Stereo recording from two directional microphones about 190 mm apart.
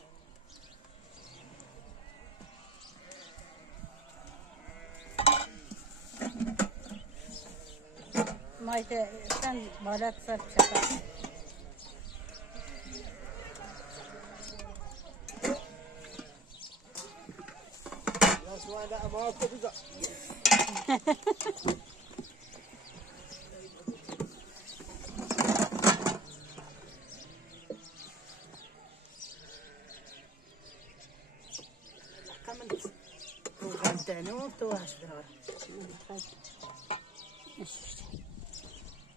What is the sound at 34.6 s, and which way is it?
Speech, 10° left (ahead or behind).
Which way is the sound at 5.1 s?
30° left (ahead or behind).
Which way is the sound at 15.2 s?
Centre (ahead or behind).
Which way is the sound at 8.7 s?
15° right (ahead or behind).